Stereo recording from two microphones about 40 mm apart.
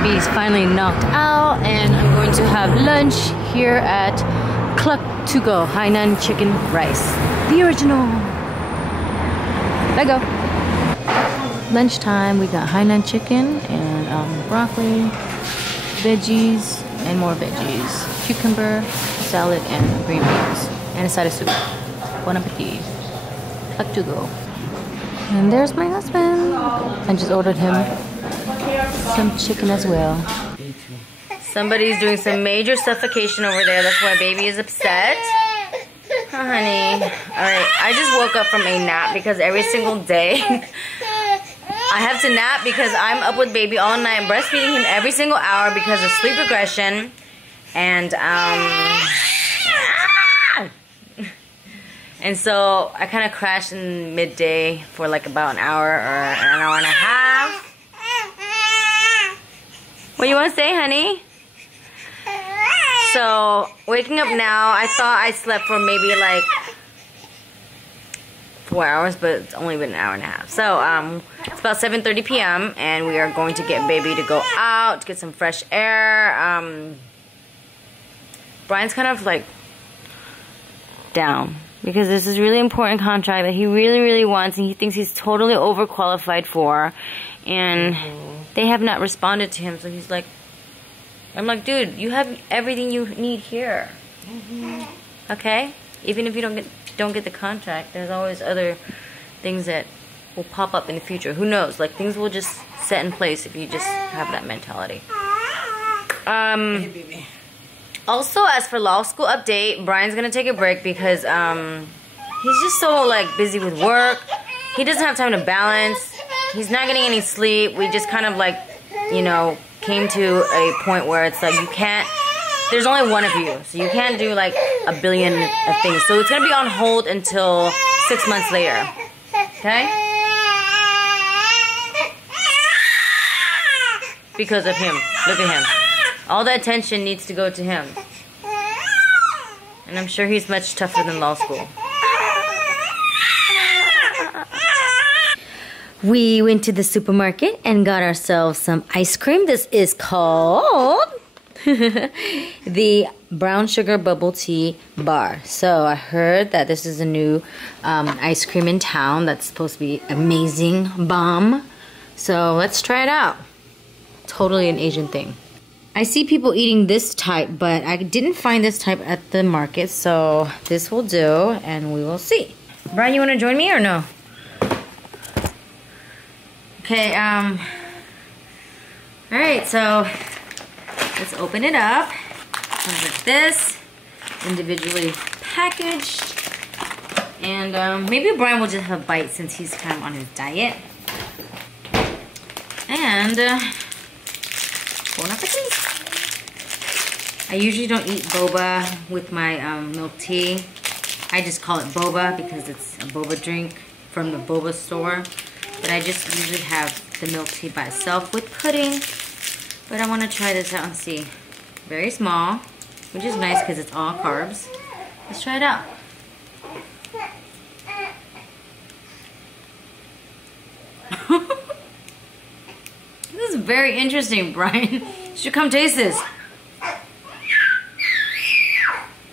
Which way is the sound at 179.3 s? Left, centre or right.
Centre.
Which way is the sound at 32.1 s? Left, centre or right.
Centre.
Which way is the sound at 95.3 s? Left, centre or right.
Left.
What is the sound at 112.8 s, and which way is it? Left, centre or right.
Speech, centre.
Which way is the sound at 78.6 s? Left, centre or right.
Centre.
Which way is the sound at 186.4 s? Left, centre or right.
Centre.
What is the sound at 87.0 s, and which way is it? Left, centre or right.
Speech, left.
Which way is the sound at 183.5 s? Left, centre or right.
Centre.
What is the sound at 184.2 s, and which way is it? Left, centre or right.
Speech, centre.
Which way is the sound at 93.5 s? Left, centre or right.
Centre.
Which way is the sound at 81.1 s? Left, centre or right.
Left.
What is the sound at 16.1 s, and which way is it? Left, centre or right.
Speech, centre.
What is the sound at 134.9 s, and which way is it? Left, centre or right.
Speech, centre.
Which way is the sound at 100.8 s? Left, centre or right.
Centre.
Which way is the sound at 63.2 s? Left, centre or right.
Left.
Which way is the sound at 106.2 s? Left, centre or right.
Left.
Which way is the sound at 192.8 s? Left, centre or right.
Centre.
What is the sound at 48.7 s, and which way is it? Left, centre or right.
Babbling, centre.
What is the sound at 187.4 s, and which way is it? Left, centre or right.
Speech, centre.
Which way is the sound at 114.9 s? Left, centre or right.
Centre.